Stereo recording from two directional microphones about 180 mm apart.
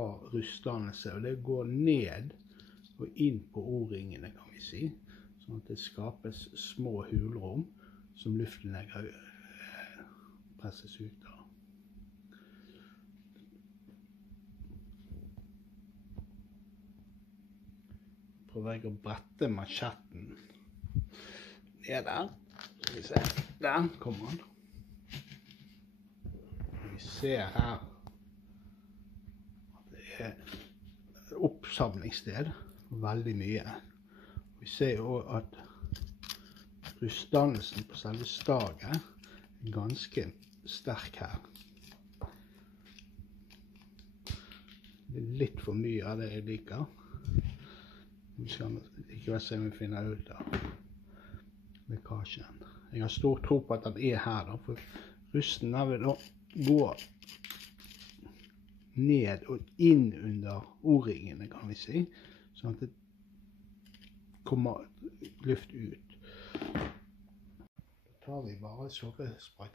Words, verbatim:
rustdannelse, og det går ned og inn på O-ringene, kan vi si, sånn at det skapes små hulrom som luften presses ut av. Prøver jeg å brette mansjetten ned der. Skal vi se, der kommer den. Vi ser her at det er et oppsamlingssted, veldig mye. Vi ser jo at rustdannelsen på selve staget er ganske sterk her. Det er litt for mye av det jeg liker. Vi skal ikke se om vi finner ut av lekkasjen. Jeg har stor tro på at den er her da, for rusten der vil da gå ned og inn under O-ringene, kan vi si, sånn at det kommer luft ut. Da tar vi bare såpesprøyt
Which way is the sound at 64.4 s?
20° left (ahead or behind).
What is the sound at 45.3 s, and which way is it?
Speech, 10° left (ahead or behind).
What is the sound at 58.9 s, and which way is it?
Speech, 20° left (ahead or behind).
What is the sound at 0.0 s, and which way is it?
Speech, 10° left (ahead or behind).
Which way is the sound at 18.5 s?
Centre (ahead or behind).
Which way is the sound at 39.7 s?
10° left (ahead or behind).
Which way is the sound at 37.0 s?
15° left (ahead or behind).